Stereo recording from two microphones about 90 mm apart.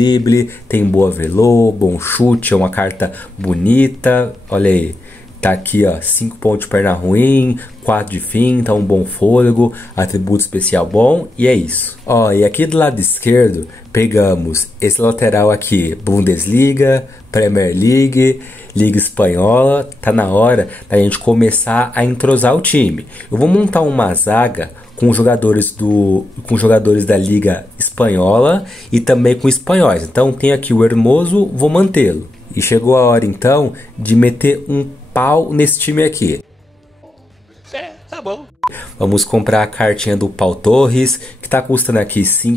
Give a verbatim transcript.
tem boa velô, bom chute, é uma carta bonita. Olha aí, tá aqui ó, cinco pontos de perna ruim, quatro de finta, um bom fôlego, atributo especial bom, e é isso. Ó, e aqui do lado esquerdo pegamos esse lateral aqui, Bundesliga, Premier League, Liga Espanhola. Tá na hora da gente começar a entrosar o time. Eu vou montar uma zaga com jogadores, do, com jogadores da Liga Espanhola e também com espanhóis. Então tem aqui o Hermoso, vou mantê-lo. E chegou a hora então de meter um pau nesse time aqui. É, tá bom. Vamos comprar a cartinha do Pau Torres, que tá custando aqui cinco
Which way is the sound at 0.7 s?
25° left (ahead or behind).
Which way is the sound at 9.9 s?
40° left (ahead or behind).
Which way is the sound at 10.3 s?
25° left (ahead or behind).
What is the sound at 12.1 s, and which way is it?
Speech, 30° left (ahead or behind).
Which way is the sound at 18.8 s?
20° left (ahead or behind).